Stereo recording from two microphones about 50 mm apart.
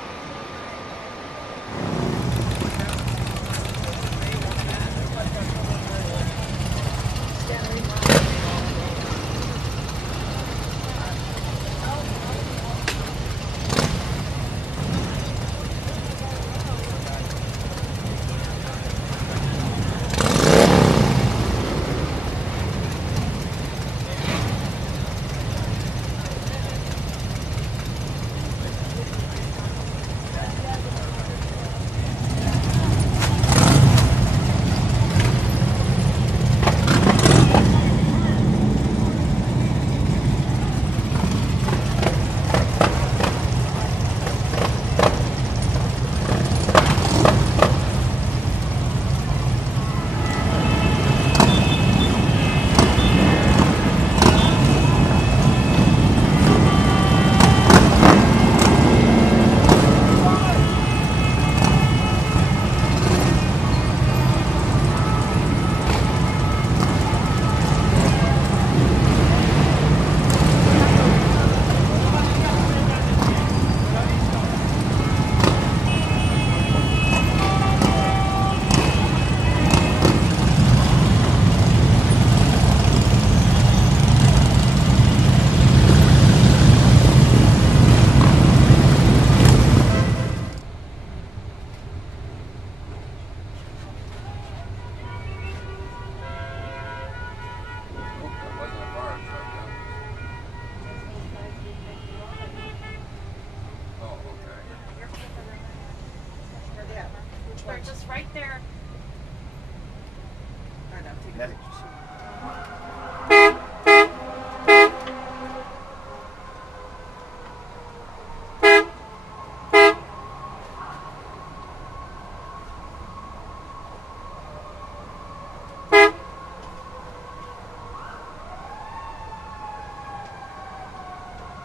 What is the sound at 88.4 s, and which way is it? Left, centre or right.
Vehicle, centre.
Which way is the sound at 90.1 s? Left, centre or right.
Centre.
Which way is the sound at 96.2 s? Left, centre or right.
Centre.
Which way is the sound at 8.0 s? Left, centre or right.
Left.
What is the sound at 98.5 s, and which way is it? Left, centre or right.
Vehicle, centre.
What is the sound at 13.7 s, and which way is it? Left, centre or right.
Vehicle, centre.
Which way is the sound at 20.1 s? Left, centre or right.
Centre.